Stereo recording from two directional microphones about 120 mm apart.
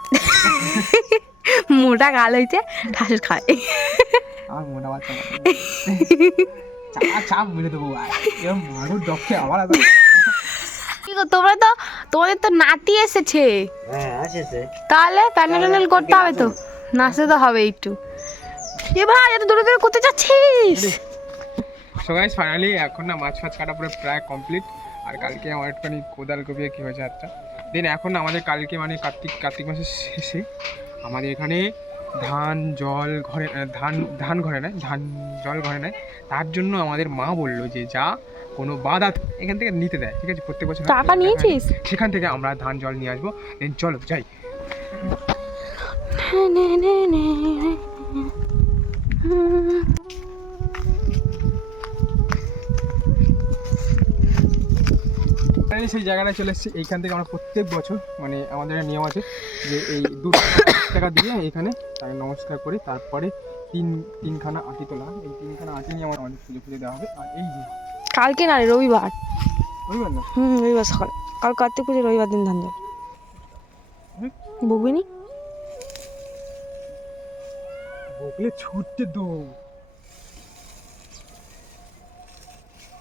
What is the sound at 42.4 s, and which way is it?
Speech, 15° right (ahead or behind).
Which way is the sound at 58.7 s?
25° right (ahead or behind).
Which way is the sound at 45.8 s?
Centre (ahead or behind).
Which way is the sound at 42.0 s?
25° right (ahead or behind).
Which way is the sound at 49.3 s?
20° right (ahead or behind).